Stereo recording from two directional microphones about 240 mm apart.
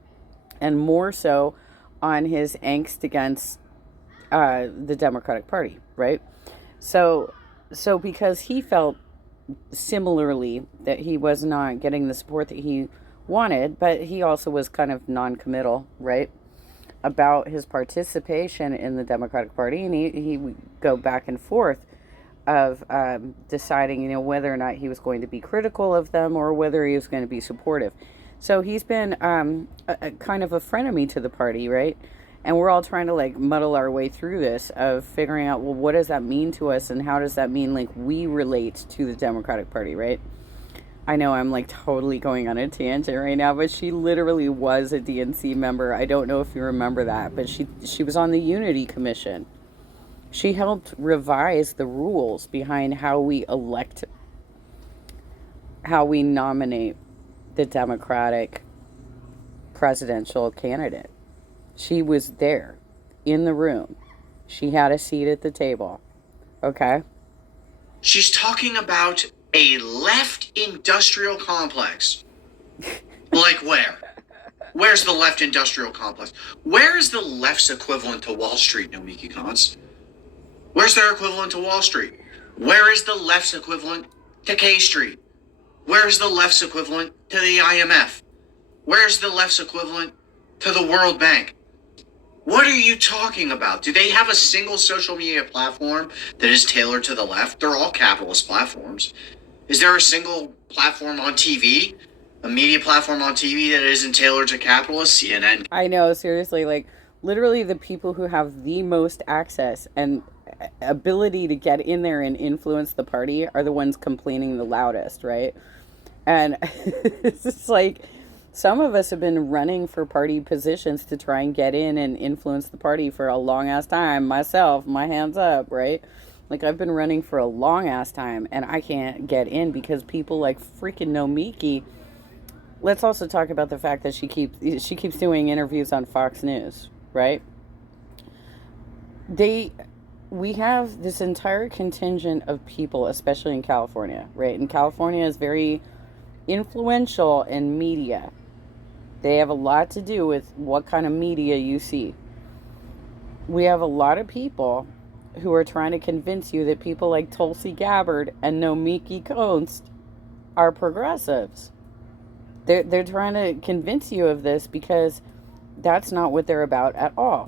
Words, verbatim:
and more so on his angst against uh, the Democratic Party, right? So, so because he felt similarly that he was not getting the support that he wanted, but he also was kind of non-committal, right, about his participation in the Democratic Party, and he, he would go back and forth of um, deciding, you know, whether or not he was going to be critical of them or whether he was going to be supportive. So he's been um, a, a kind of a frenemy to the party, right? And we're all trying to like muddle our way through this of figuring out, well, what does that mean to us, and how does that mean like we relate to the Democratic Party, right? I know I'm like totally going on a tangent right now, but she literally was a D N C member. I don't know if you remember that, but she she was on the Unity Commission. She helped revise the rules behind how we elect, how we nominate the Democratic presidential candidate. She was there in the room. She had a seat at the table. Okay? She's talking about a left industrial complex. Like where? Where's the left industrial complex? Where is the left's equivalent to Wall Street, Nomiki Konst? Where's their equivalent to Wall Street? Where is the left's equivalent to K Street? Where is the left's equivalent to the I M F? Where's the left's equivalent to the World Bank? What are you talking about? Do they have a single social media platform that is tailored to the left? They're all capitalist platforms. Is there a single platform on T V, a media platform on T V that isn't tailored to capitalists? C N N. I know, seriously, like, literally the people who have the most access and ability to get in there and influence the party are the ones complaining the loudest, right? And it's just like, some of us have been running for party positions to try and get in and influence the party for a long ass time. Myself, my hands up, right? Like, I've been running for a long ass time and I can't get in because people like freaking Nomiki. Let's also talk about the fact that she keeps she keeps doing interviews on Fox News, right? They we have this entire contingent of people, especially in California, right? And California is very influential in media. They have a lot to do with what kind of media you see. We have a lot of people who are trying to convince you that people like Tulsi Gabbard and Nomiki Konst are progressives. They're, they're trying to convince you of this because that's not what they're about at all.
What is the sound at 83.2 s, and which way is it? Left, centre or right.
Speech, centre.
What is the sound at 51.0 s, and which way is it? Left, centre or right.
Speech, centre.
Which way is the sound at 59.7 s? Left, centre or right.
Centre.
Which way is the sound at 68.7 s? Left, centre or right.
Centre.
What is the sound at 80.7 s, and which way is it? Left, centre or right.
Speech, centre.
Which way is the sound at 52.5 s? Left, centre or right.
Centre.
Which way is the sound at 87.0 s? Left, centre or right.
Centre.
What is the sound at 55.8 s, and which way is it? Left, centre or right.
Speech, centre.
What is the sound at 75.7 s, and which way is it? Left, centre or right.
Speech, centre.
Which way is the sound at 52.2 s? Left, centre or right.
Right.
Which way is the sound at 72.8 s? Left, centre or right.
Centre.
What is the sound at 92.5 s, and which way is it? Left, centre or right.
Speech, centre.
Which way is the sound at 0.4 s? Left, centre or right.
Centre.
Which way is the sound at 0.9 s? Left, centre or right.
Centre.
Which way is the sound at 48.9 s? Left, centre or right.
Centre.